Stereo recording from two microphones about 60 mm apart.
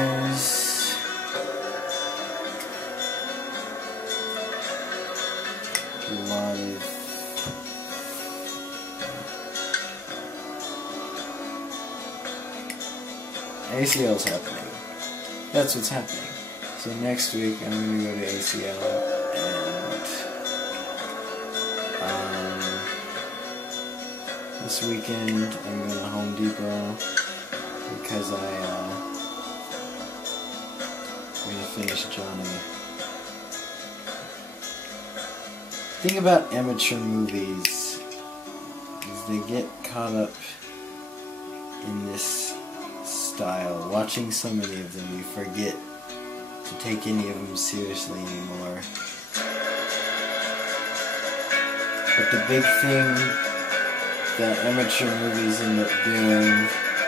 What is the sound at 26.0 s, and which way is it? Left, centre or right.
Speech, left.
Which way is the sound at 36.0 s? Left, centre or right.
Centre.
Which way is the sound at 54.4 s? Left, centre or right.
Left.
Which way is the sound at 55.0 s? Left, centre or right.
Left.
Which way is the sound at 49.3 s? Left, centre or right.
Left.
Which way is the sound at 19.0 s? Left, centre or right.
Left.